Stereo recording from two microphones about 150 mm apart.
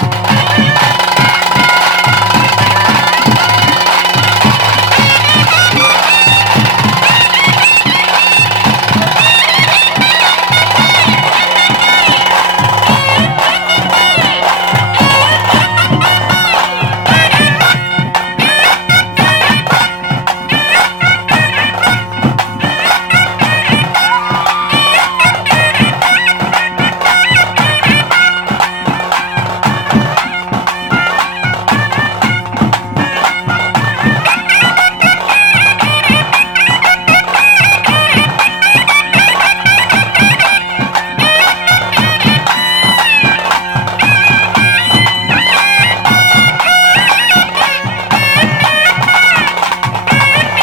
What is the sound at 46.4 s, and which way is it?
Bagpipes, 60° left (ahead or behind).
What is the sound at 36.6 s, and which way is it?
Music, 60° left (ahead or behind).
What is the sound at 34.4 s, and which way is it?
Bagpipes, 60° left (ahead or behind).